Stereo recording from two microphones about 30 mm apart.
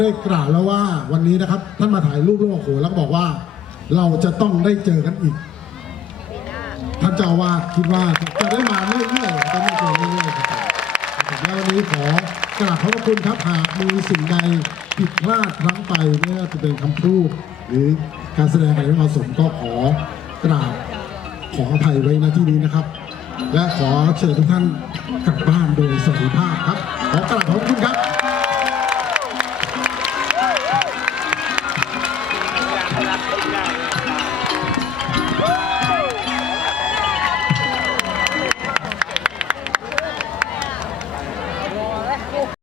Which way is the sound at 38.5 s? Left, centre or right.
Right.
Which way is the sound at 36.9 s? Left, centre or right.
Centre.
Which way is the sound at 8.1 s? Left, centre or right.
Right.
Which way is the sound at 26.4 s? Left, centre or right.
Right.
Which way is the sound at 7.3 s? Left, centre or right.
Right.